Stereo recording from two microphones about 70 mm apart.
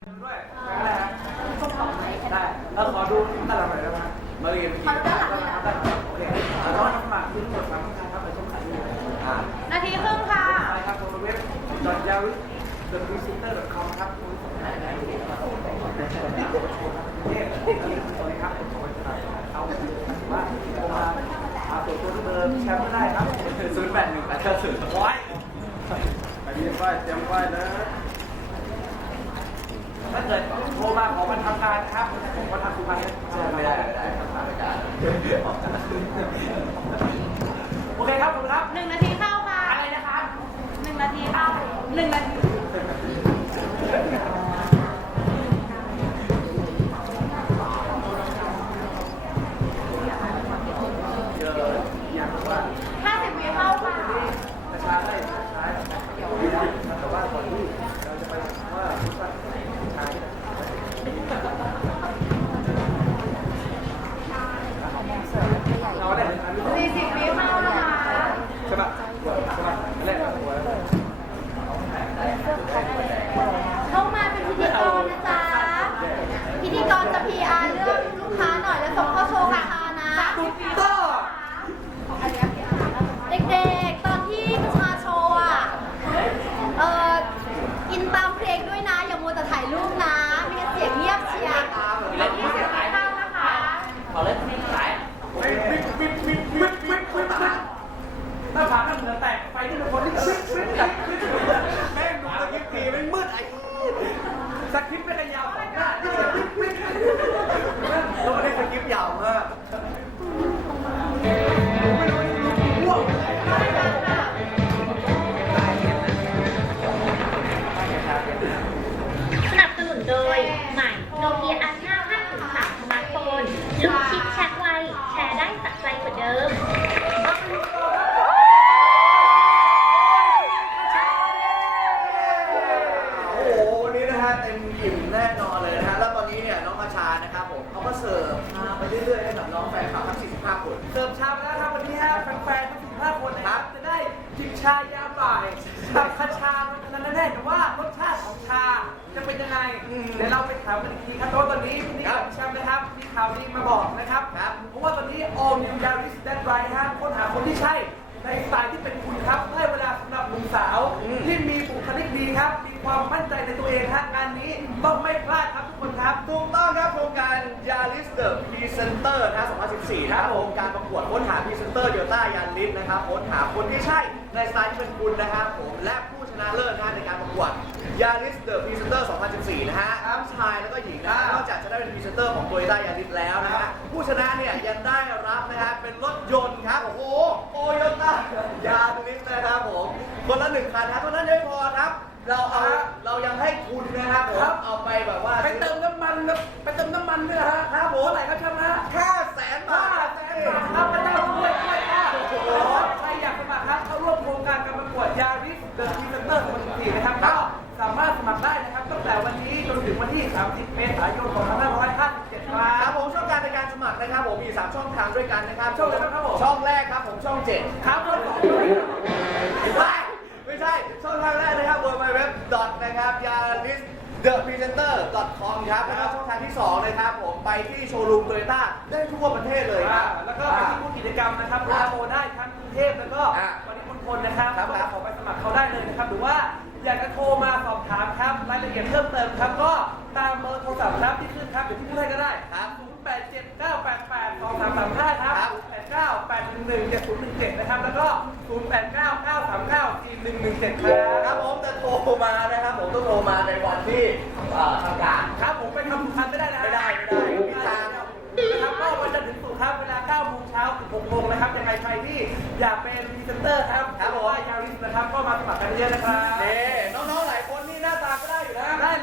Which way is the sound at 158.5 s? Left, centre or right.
Right.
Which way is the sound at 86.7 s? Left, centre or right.
Centre.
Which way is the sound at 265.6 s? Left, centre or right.
Right.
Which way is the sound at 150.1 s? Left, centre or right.
Right.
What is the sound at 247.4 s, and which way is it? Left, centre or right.
Speech, right.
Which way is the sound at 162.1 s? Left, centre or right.
Right.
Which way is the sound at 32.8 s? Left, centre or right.
Right.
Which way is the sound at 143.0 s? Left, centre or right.
Right.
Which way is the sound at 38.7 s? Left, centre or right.
Centre.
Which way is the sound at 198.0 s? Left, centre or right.
Right.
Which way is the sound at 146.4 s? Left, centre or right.
Right.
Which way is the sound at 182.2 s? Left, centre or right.
Right.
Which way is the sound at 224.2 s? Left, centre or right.
Right.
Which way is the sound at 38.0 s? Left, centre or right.
Right.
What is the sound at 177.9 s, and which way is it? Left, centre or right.
Speech, right.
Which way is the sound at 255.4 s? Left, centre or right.
Right.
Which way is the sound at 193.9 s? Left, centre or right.
Right.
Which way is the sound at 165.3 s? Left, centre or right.
Right.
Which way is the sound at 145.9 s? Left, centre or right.
Right.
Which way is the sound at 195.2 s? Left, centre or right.
Right.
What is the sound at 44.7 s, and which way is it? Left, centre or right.
Clip-clop, right.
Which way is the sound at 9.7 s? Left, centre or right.
Centre.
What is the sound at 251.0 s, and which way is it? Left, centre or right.
Speech, right.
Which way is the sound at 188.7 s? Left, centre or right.
Right.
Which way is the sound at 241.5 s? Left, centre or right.
Right.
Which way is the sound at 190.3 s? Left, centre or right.
Right.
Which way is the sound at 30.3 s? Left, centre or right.
Right.